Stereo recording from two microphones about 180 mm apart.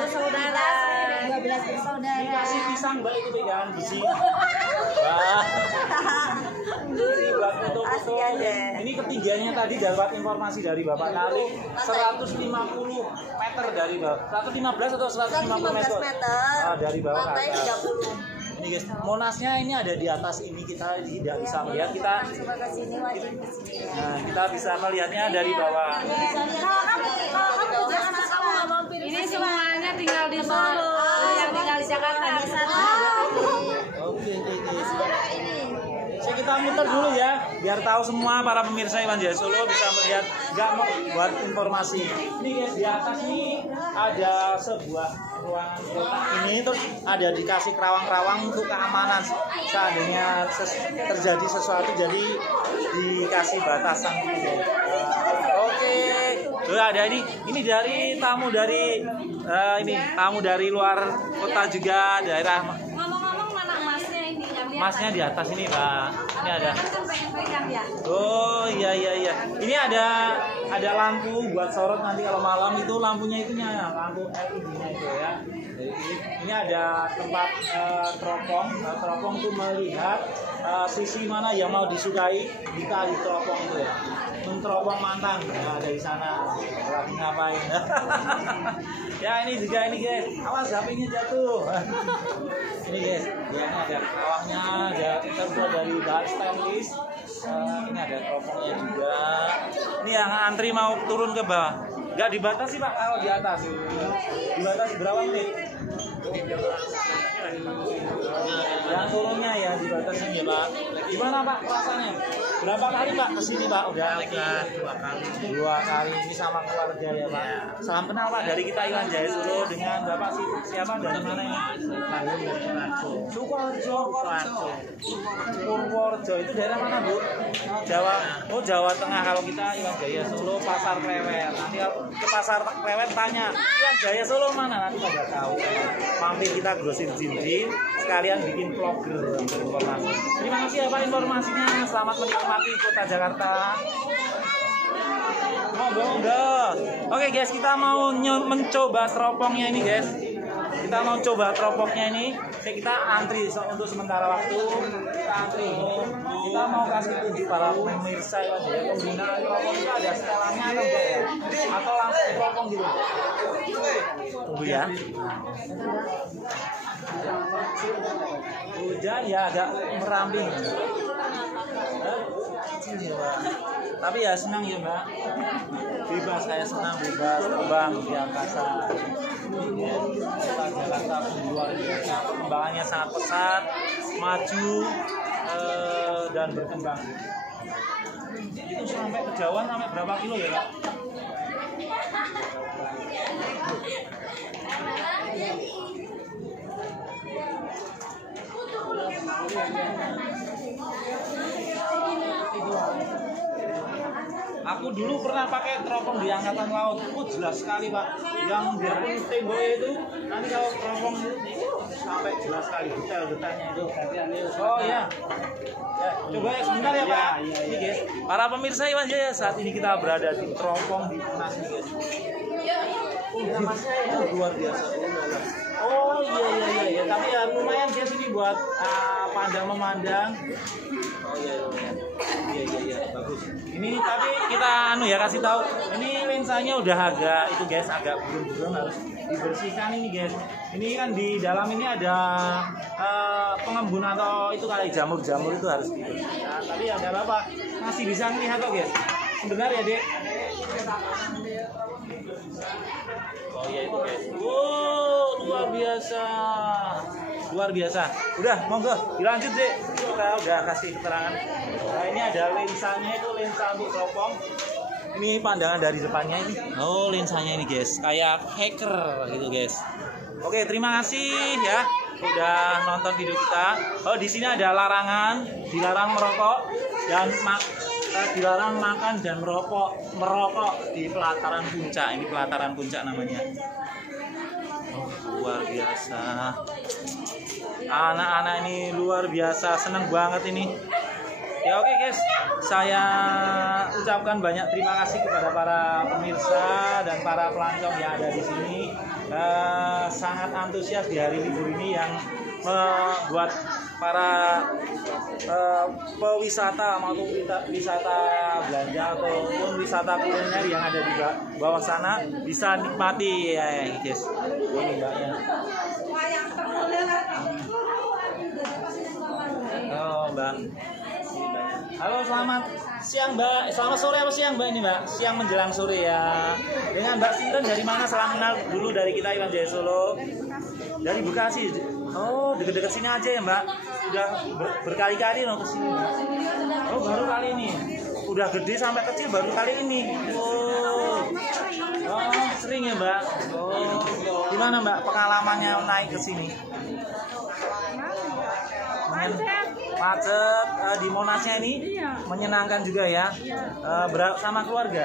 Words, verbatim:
saudara. dua belas bersaudara. Dikasih pisang Mbak itu pegang besi. Wah. Buat foto-foto. Ini ketiganya tadi dapat informasi dari Bapak Kali seratus lima puluh meter dari bawah. seratus lima belas atau seratus lima puluh meter? Ah, dari bawah ke atas. tiga puluh. Ini guys, Monasnya ini ada di atas ini, kita tidak bisa melihat. Kita Nah, kita bisa melihatnya dari bawah. Ini semuanya tinggal di Solo, yang tinggal di Jakarta di sana. Oke, oke, oke. Saya kita muter dulu ya, biar tahu semua para pemirsa Iwan Jaya Solo bisa melihat, nggak mau buat informasi. Ini guys, di atas ini ada sebuah ruangan kotak ini, terus ada dikasih kerawang-kerawang untuk keamanan. Seandainya ses terjadi sesuatu, jadi dikasih batasan. Oke, tuh ada ini, ini dari tamu dari uh, ini tamu dari luar kota juga, daerah. Masnya di atas ini Pak, ini ada. Oh iya iya iya. Ini ada ada lampu buat sorot nanti kalau malam itu lampunya itu nyala, lampu L E D-nya itu ya. Jadi ini ada tempat uh, teropong, uh, teropong itu melihat uh, sisi mana yang mau disukai di kali teropong itu ya. Menteropong mantan, ya, ada di sana. Lagi ngapain? Ya ini juga ini guys, awas H P-nya jatuh. Ini guys, ya ini ada kawahnya, ada terbuat dari bahan stainless. Uh, ini ada teropongnya juga. Ini yang antri mau turun ke bawah. Nggak dibatasi Pak kalau di atas. Dibatasi berapa menit? Yang turunnya ya dibatasi ya Pak. Gimana Pak rasanya? Berapa kali Pak kesini Pak? Udah udah dua kali. Dua kali ini sama keluarga ya Pak. Ya. Salam kenal Pak dari kita Iwan Jaya Solo dengan Bapak siapa dari mana ini? Sukoharjo. Purworejo itu daerah mana Bu? Jawa. Oh Jawa Tengah. Kalau kita Iwan Jaya Solo Pasar Klewer. Nanti ke Pasar Klewer tanya Iwan Jaya Solo mana? Nanti nggak tahu. Mampir kita grosir jin-jin sekalian bikin vlogger informasi. Terima kasih ya Pak informasinya. Selamat menikmati kota Jakarta. Monggo monggo. Oke guys, kita mau mencoba teropongnya ini guys. Kita mau coba teropongnya ini. Kita antri untuk sementara waktu. Kita antri ini. Kita mau kasih tunjuk para pemirsa ya, pengguna teropong itu ada setelannya atau enggak ya? Atau langsung teropong gitu. Tunggu ya. Hujan ya agak merambing. Kecil ya Mbak. Tapi ya senang ya Mbak. Bebas, saya senang bebas terbang di angkasa. Kota Jakarta luar biasa, perkembangannya sangat pesat, maju eh, dan berkembang. Itu sampai kejauhan sampai berapa kilo ya Pak? Aku dulu pernah pakai teropong di angkatan laut, itu jelas sekali Pak. Yang biarpun tembok itu, nanti kalau teropong itu sampai jelas sekali detail-detailnya itu. Oh iya. Ya, coba ya sebentar ya Pak. Ya, ini guys, para pemirsa Iwan Jaya, saat ini kita berada di teropong di Monas nih guys. Oh, oh luar biasa. Oh iya iya iya, iya. Tapi ya lumayan guys ini buat uh, pandang memandang. Oh iya lumayan. Iya iya iya bagus. Ini tapi kita anu ya kasih tahu. Ini lensanya udah agak itu guys agak burung-burung harus dibersihkan ini guys. Ini kan di dalam ini ada uh, pengembun atau itu kali jamur-jamur itu harus dibersihkan. Tapi ya nggak apa-apa masih bisa melihat kok guys. Sebentar ya Dek. Oh iya itu guys. Wow luar biasa. Luar biasa. Udah monggo dilanjut Dek. Kita udah kasih keterangan. Nah ini ada lensanya itu lensa untuk teropong. Ini pandangan dari depannya ini. Oh lensanya ini guys. Kayak hacker gitu guys. Oke terima kasih ya. Udah nonton video kita. Oh di sini ada larangan, dilarang merokok dan mak eh, dilarang makan dan merokok, merokok di pelataran puncak. Ini pelataran puncak namanya. Oh luar biasa. Anak-anak ini luar biasa, seneng banget ini. Ya oke guys, saya ucapkan banyak terima kasih kepada para pemirsa dan para pelancong yang ada di sini. Uh, sangat antusias di hari libur ini yang membuat para uh, pewisata maupun wisata belanja ataupun wisata kuliner yang ada di bawah sana bisa nikmati ya guys. Ini mbaknya. Oh Mbak. Halo selamat siang Mbak. Selamat sore apa siang Mbak ini Mbak? Siang menjelang sore ya. Dengan Mbak Sinten dari mana? Salam kenal dulu dari kita Iwan Jaya Solo. Dari Bekasi. Oh deket-deket sini aja ya Mbak. Udah ber berkali-kali loh kesini Mbak. Oh baru kali ini. Udah gede sampai kecil baru kali ini. Oh. Oh sering ya Mbak. Oh gimana Mbak pengalamannya naik ke sini? Macet uh, di Monasnya ini iya. Menyenangkan juga ya. Uh, sama keluarga.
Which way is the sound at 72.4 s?
20° right (ahead or behind).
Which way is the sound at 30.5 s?
20° left (ahead or behind).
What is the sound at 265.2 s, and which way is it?
A man's voice, 20° right (ahead or behind).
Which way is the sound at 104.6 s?
20° left (ahead or behind).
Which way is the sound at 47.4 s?
20° left (ahead or behind).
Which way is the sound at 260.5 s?
15° right (ahead or behind).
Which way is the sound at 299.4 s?
5° right (ahead or behind).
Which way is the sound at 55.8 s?
20° left (ahead or behind).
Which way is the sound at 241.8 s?
10° right (ahead or behind).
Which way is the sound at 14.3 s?
20° right (ahead or behind).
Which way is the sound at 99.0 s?
25° right (ahead or behind).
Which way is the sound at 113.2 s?
25° left (ahead or behind).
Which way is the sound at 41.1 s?
20° left (ahead or behind).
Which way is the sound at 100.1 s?
15° right (ahead or behind).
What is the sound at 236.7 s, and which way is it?
A man's voice, 10° right (ahead or behind).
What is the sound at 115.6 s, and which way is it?
A man's voice, 20° left (ahead or behind).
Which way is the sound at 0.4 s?
Centre (ahead or behind).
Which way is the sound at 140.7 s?
10° left (ahead or behind).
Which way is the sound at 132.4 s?
15° left (ahead or behind).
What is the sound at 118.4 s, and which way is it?
Speech, 10° left (ahead or behind).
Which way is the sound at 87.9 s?
10° right (ahead or behind).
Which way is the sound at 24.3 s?
15° right (ahead or behind).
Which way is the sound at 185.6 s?
5° right (ahead or behind).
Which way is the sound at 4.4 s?
5° left (ahead or behind).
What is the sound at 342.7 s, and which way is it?
A man's voice, 5° left (ahead or behind).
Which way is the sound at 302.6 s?
10° right (ahead or behind).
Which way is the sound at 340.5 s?
15° left (ahead or behind).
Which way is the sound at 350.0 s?
20° left (ahead or behind).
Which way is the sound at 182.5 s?
10° right (ahead or behind).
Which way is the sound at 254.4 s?
Centre (ahead or behind).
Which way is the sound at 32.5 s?
20° left (ahead or behind).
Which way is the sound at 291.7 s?
5° left (ahead or behind).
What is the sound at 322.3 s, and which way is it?
A man's voice, 20° left (ahead or behind).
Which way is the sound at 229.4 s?
10° left (ahead or behind).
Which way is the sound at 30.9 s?
25° left (ahead or behind).